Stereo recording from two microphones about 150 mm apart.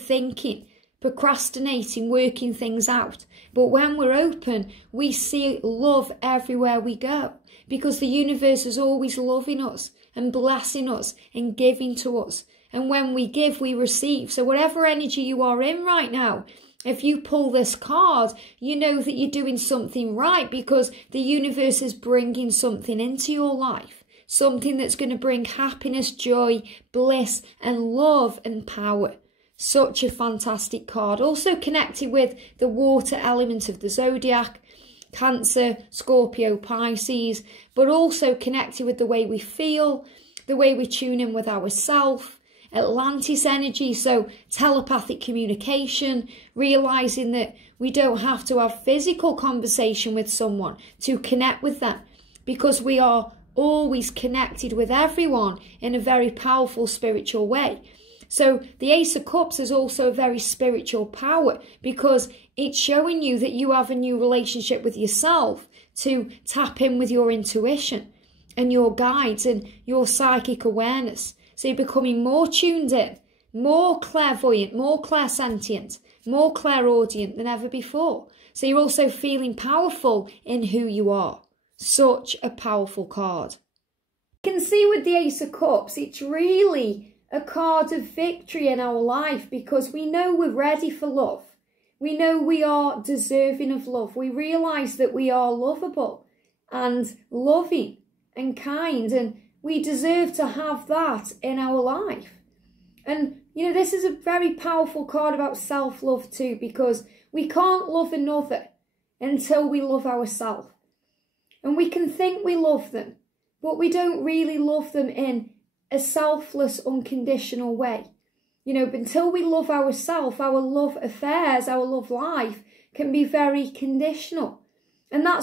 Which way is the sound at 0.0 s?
45° right (ahead or behind).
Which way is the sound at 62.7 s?
45° right (ahead or behind).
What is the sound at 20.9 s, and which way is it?
Speech, 45° right (ahead or behind).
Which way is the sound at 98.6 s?
5° left (ahead or behind).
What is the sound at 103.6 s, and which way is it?
A woman's voice, 5° left (ahead or behind).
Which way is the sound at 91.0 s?
20° right (ahead or behind).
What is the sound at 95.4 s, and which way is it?
A woman's voice, 5° left (ahead or behind).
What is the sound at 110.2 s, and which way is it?
A woman's voice, centre (ahead or behind).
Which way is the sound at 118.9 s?
Centre (ahead or behind).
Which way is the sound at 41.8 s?
45° right (ahead or behind).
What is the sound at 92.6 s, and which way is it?
A woman's voice, 5° left (ahead or behind).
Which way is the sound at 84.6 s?
5° left (ahead or behind).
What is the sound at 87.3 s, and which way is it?
A woman's voice, 20° right (ahead or behind).